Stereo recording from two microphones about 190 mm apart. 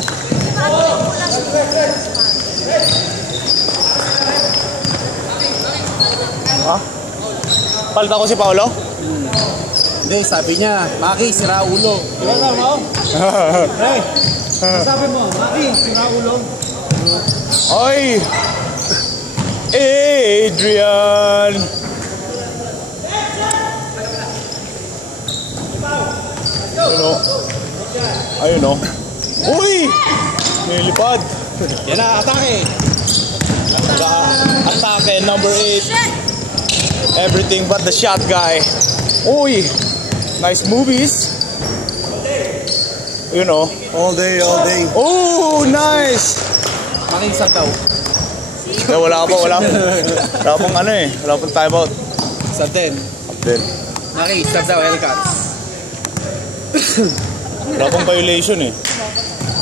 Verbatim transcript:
Ha? Palta ko si Paolo? Hmm. Hindi, sabi niya, Maki, sira ulo. Diba ka mo? Hey, sabi mo, Maki, sira ulo. Oy! Adrian! Ayun o. Ayun o. Uy! Nilipad. Yan na, atake. Atake, number eight. Everything but the shot guy. Uy! Nice movies. You know. All day, all day. Oh, nice! Makinisap daw. Eh, wala pa, wala pa. Wala pang ano eh. Wala pang timeout. Sab din. Sab din. Makinisap daw, Hellcats. Wala pang violation eh.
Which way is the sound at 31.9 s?
40° right (ahead or behind).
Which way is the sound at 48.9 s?
Centre (ahead or behind).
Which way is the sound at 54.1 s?
60° right (ahead or behind).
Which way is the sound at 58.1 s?
35° right (ahead or behind).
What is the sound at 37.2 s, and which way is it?
Speech, 30° right (ahead or behind).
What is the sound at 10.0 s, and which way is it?
Speech, 25° right (ahead or behind).